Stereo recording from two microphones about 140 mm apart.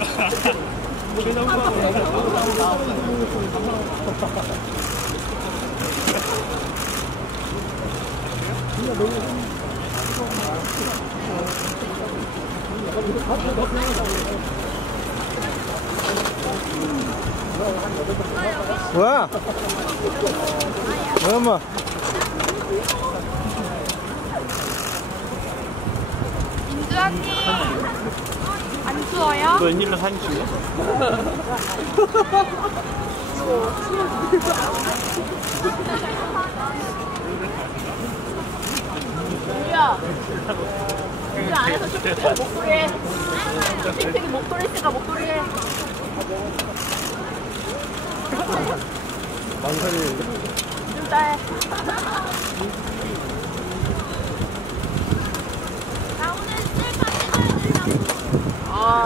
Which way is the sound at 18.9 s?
25° left (ahead or behind).